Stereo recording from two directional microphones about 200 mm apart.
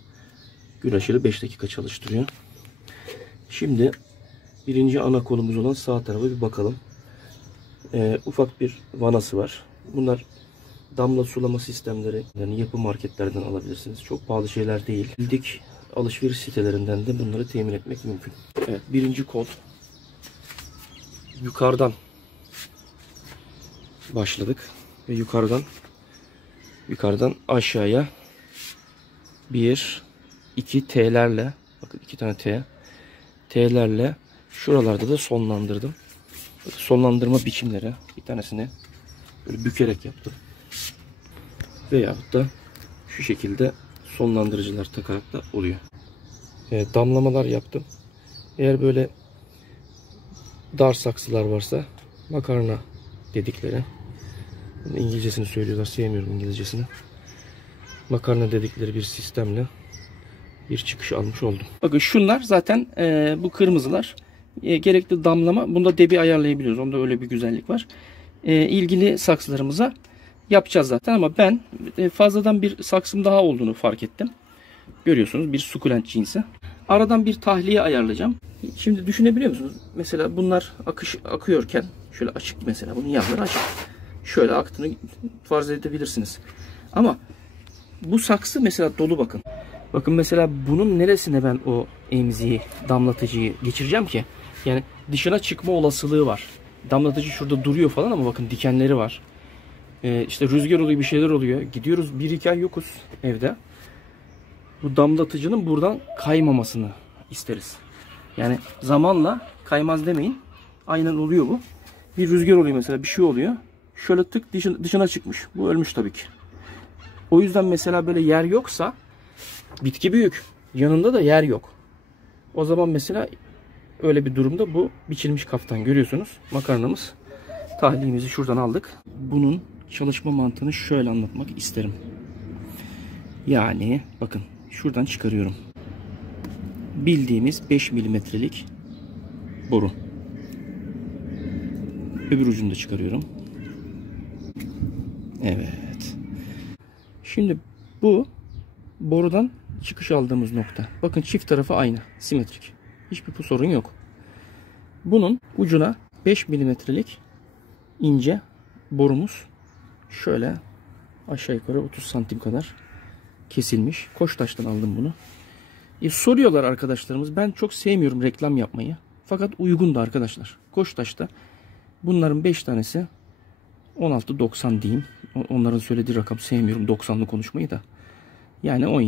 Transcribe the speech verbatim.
Gün aşırı beş dakika çalıştırıyor. Şimdi birinci ana kolumuz olan sağ tarafa bir bakalım. Ee, ufak bir vanası var. Bunlar damla sulama sistemleri. Yani yapı marketlerden alabilirsiniz. Çok pahalı şeyler değil. Bildik alışveriş sitelerinden de bunları temin etmek mümkün. Evet, birinci kol yukarıdan başladık ve yukarıdan yukarıdan aşağıya bir iki T'lerle, bakın iki tane T T'lerle şuralarda da sonlandırdım. Sonlandırma biçimleri, bir tanesini böyle bükerek yaptım. Veyahut da şu şekilde sonlandırıcılar takarak da oluyor. E, damlamalar yaptım. Eğer böyle dar saksılar varsa makarna dedikleri, İngilizcesini söylüyorlar, sevmiyorum İngilizcesini. Makarna dedikleri bir sistemle bir çıkış almış oldum. Bakın şunlar zaten e, bu kırmızılar e, gerekli damlama. Bunda debi ayarlayabiliyoruz. Onda öyle bir güzellik var. E, ilgili saksılarımıza yapacağız zaten ama ben e, fazladan bir saksım daha olduğunu fark ettim. Görüyorsunuz, bir sukulent cinsi. Aradan bir tahliye ayarlayacağım. Şimdi düşünebiliyor musunuz? Mesela bunlar akış akıyorken şöyle açık, mesela bunun yanları açık. Şöyle aktığını farz edebilirsiniz. Ama bu saksı mesela dolu, bakın. Bakın mesela bunun neresine ben o emziği, damlatıcıyı geçireceğim ki? Yani dışına çıkma olasılığı var. Damlatıcı şurada duruyor falan ama bakın dikenleri var. Ee, işte rüzgar oluyor, bir şeyler oluyor. Gidiyoruz, bir iki ay yokuz evde. Bu damlatıcının buradan kaymamasını isteriz. Yani zamanla kaymaz demeyin. Aynen oluyor bu. Bir rüzgar oluyor mesela, bir şey oluyor. Şöyle tık dışına, dışına çıkmış. Bu ölmüş tabii ki. O yüzden mesela böyle yer yoksa, bitki büyük, yanında da yer yok. O zaman mesela öyle bir durumda bu biçilmiş kaftan, görüyorsunuz. Makarnamız, tahliyemizi şuradan aldık. Bunun çalışma mantığını şöyle anlatmak isterim. Yani bakın şuradan çıkarıyorum. Bildiğimiz beş milimetrelik boru. Öbür ucunu da çıkarıyorum. Evet. Şimdi bu borudan çıkış aldığımız nokta. Bakın çift tarafı aynı. Simetrik. Hiçbir sorun yok. Bunun ucuna beş milimetrelik ince borumuz şöyle aşağı yukarı otuz santim kadar kesilmiş. Koçtaş'tan aldım bunu. E, soruyorlar arkadaşlarımız. Ben çok sevmiyorum reklam yapmayı. Fakat uygun da arkadaşlar. Koçtaş'ta bunların beş tanesi on altı doksan diyeyim. Onların söylediği rakam, sevmiyorum doksanlı konuşmayı da. Yani on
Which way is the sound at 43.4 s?
50° right (ahead or behind).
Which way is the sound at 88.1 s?
Centre (ahead or behind).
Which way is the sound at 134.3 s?
40° right (ahead or behind).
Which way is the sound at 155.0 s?
30° left (ahead or behind).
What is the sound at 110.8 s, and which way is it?
Speech, 15° right (ahead or behind).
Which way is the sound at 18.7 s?
Centre (ahead or behind).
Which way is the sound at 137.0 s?
45° right (ahead or behind).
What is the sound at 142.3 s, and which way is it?
Speech, 40° right (ahead or behind).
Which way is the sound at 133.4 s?
40° right (ahead or behind).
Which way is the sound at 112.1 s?
10° right (ahead or behind).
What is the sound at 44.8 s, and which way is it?
Speech, 10° right (ahead or behind).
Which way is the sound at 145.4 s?
35° right (ahead or behind).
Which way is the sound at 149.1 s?
40° left (ahead or behind).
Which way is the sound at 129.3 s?
40° right (ahead or behind).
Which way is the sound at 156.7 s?
35° left (ahead or behind).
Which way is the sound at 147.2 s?
35° left (ahead or behind).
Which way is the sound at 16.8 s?
Centre (ahead or behind).